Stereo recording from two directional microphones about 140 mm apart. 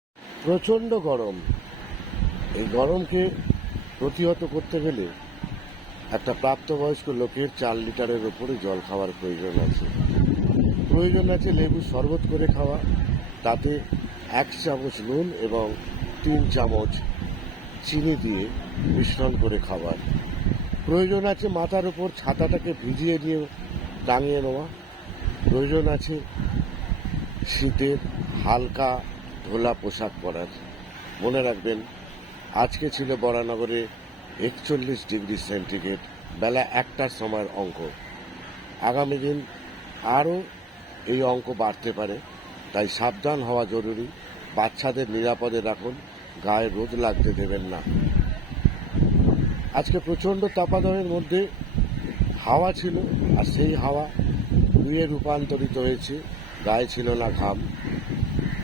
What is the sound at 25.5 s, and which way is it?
Speech, 25° right (ahead or behind).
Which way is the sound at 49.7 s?
25° right (ahead or behind).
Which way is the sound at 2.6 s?
25° right (ahead or behind).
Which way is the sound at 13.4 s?
30° right (ahead or behind).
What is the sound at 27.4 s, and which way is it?
Speech, 25° right (ahead or behind).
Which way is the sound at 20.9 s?
25° right (ahead or behind).